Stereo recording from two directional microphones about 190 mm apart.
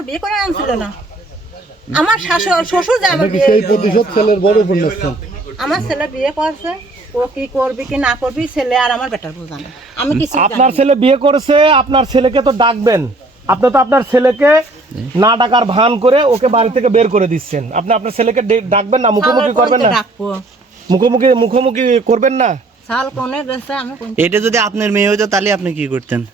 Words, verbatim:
বিয়ে করে আনছিল না আমার শাশুড়ি শ্বশুর যে আমার বিয়ে এই প্রতিশোধ ছেলের বড় উপন্যাস আমার ছেলে বিয়ে করছে ও কি করবে কি না করবে ছেলে আর আমার বেটার বুঝা না আমি কিছু আপনার ছেলে বিয়ে করেছে আপনার ছেলেকে তো ডাকবেন আপনি তো আপনার ছেলেকে না ডাকার ভান করে ওকে বাড়ি থেকে বের করে দিচ্ছেন আপনি আপনার ছেলেকে ডাকবেন না মুখোমুখি করবেন না মুখোমুখি মুখোমুখি করবেন না সাল কোনে গেছে আমি এটা যদি আপনার মেয়ে হতো তাহলে আপনি কি করতেন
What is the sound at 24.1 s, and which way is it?
A man's voice, 10° right (ahead or behind).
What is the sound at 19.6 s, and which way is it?
A man's voice, 25° right (ahead or behind).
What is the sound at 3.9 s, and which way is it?
Speech, 45° left (ahead or behind).